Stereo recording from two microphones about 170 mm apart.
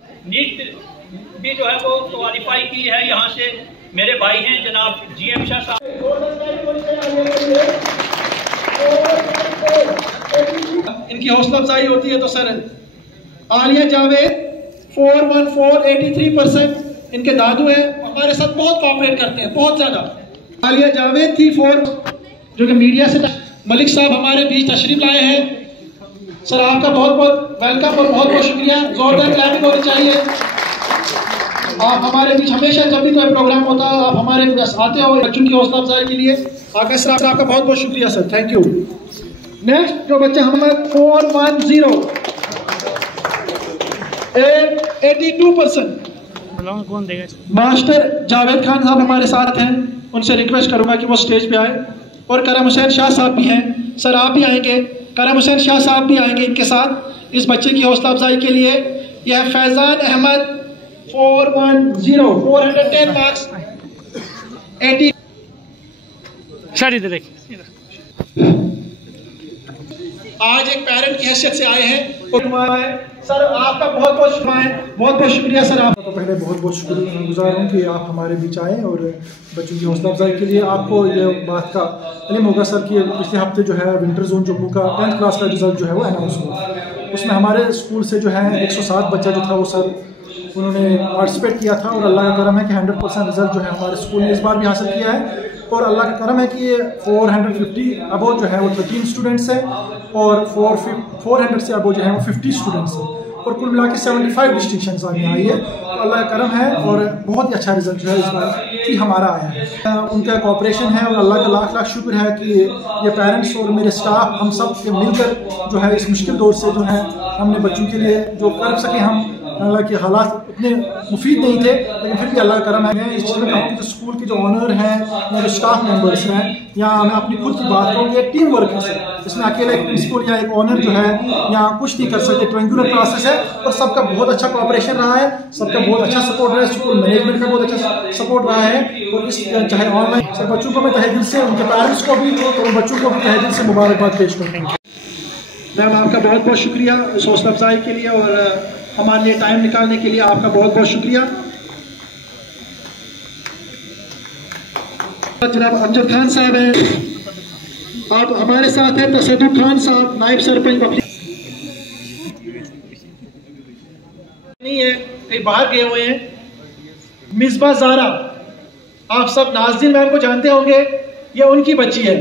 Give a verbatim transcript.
NEET भी जो है वो क्वालिफाई की है। यहाँ से मेरे भाई हैं जनाब जी एम शाह साहब। इनकी हौसला अफजाई होती है तो sir Alia Javed four one four eighty three percent इनके दादू हैं, हमारे साथ बहुत कोऑपरेट करते हैं, बहुत ज्यादा। आलिया जावेद थी फोर, जो कि मीडिया से मलिक साहब हमारे बीच तशरीफ लाए हैं। सर आपका बहुत बहुत वेलकम और बहुत बहुत शुक्रिया। जोरदार क्लैपिंग होनी चाहिए। आप हमारे बीच हमेशा जब भी कोई प्रोग्राम होता है आप हमारे पास आते हो बच्चों की हौसला अफजाई के लिए। आकाश सर आपका बहुत बहुत शुक्रिया सर, थैंक यू। नेक्स्ट जो बच्चा हमारा four one zero eighty two percent कौन देगा? मास्टर जावेद खान साहब हमारे साथ हैं, उनसे रिक्वेस्ट करूंगा कि वो स्टेज पे आए। और करम हुसैन शाह साहब भी हैं, सर आप भी आएंगे। करम हुसैन शाह साहब भी आएंगे इनके साथ इस बच्चे की हौसला अफजाई के लिए। यह Faizan Ahmad four one zero four hundred ten marks eighty. Sir इधर देखिए, आज एक पेरेंट की हैसियत से आए हैं और सर आपका बहुत बहुत शुक्रिया, बहुत बहुत शुक्रिया सर। आपका तो पहले बहुत बहुत शुक्रिया गुजार हूँ कि आप हमारे बीच आए और बच्चों की हौसला अफजाई के लिए। आपको ये बात का इल्म होगा सर कि पिछले हफ्ते जो है विंटर जोन जम्मू का टेंथ क्लास का रिजल्ट जो है वो अनाउंस हुआ। उसमें हमारे स्कूल से जो है एक सौ सात बच्चा जो था वो सर उन्होंने पार्टिसिपेट किया था और अल्लाह का करम है कि हंड्रेड परसेंट रिजल्ट जो है हमारे स्कूल ने इस बार भी हासिल किया है। और अल्लाह का करम है कि ये फोर हंड्रेड फिफ्टी अबो जो है वो थर्टीन स्टूडेंट्स हैं और फोर फोर हंड्रेड से अबो जो है वो फिफ्टी स्टूडेंट्स हैं और कुल मिला के सेवेंटी फाइव डिस्टिंक्शंस आगे आई है। तो अल्लाह का करम है और बहुत ही अच्छा रिजल्ट जो है इस बार की हमारा आया है। उनका कोऑपरेशन है और अल्लाह का लाख लाख शुक्र है कि ये पेरेंट्स और मेरे स्टाफ हम सब के मिलकर जो है इस मुश्किल दौर से जो है हमने बच्चों के लिए जो कर सके। हम हालांकि हालात उतने मुफीद नहीं थे लेकिन फिर भी अल्लाह का करम है। इस चीज़ में कहूँ कि जो स्कूल के जो ऑनर हैं या जो स्टाफ मेंबर्स हैं या मैं अपनी खुद की बात करूँ कि टीम वर्क है सर। इसमें अकेला एक प्रिंसिपल या एक ऑनर जो है यहाँ कुछ नहीं कर सकते, ट्रायंगुलर प्रोसेस है और सबका बहुत अच्छा कोऑपरेशन रहा है, सबका बहुत अच्छा सपोर्ट रहा है, स्कूल मैनेजमेंट का बहुत अच्छा सपोर्ट रहा है। और इस चाहे ऑनलाइन सर बच्चों को मैं तहे दिल से, उनके पेरेंट्स को भी और बच्चों को भी तहे दिल से मुबारकबाद पेश करूँगा। मैम आपका बहुत बहुत शुक्रिया इस हौसला अफजाई के लिए और हमारे लिए टाइम निकालने के लिए आपका बहुत बहुत शुक्रिया। जनाब अमजद खान साहब हैं, आप हमारे साथ हैं। तसद्दुक खान साहब नायब सरपंच नहीं है, कहीं बाहर गए हुए हैं। मिसबा ज़ारा, आप सब नाज़रीन मैम को जानते होंगे, ये उनकी बच्ची है।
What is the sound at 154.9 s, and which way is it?
A man's voice, 90° left.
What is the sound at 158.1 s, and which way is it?
A man's voice, 90° left.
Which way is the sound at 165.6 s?
35° left (ahead or behind).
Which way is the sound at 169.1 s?
35° left (ahead or behind).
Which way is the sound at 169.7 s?
20° left (ahead or behind).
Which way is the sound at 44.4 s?
35° left (ahead or behind).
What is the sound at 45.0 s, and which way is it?
A man's voice, 45° left (ahead or behind).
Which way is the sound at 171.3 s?
20° left (ahead or behind).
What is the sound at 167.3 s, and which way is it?
A man's voice, 35° left (ahead or behind).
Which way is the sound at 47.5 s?
35° left (ahead or behind).